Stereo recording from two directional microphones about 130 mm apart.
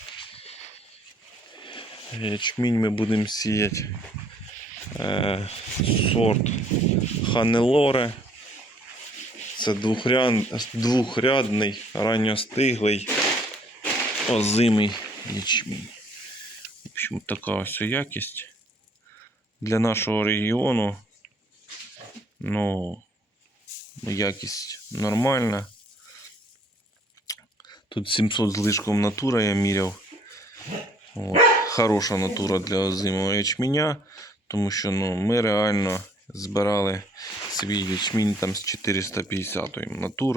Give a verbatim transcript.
Ячмінь ми будемо сіяти е, сорт Ханнелоре. Це двохряд, двохрядний, ранньостиглий, озимий ячмінь. В общем, така ось якість. Для нашого регіону, ну, якість нормальна. Тут сімсот з лишком натура я міряв. От. Хороша натура для озимого ячменя, тому що ну, ми реально збирали свій ячмінь там з чотириста п'ятдесят натури.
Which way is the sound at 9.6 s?
35° left (ahead or behind).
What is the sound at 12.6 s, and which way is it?
Speech, 55° left (ahead or behind).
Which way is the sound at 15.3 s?
30° left (ahead or behind).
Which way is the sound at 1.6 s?
40° left (ahead or behind).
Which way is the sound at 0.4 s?
55° left (ahead or behind).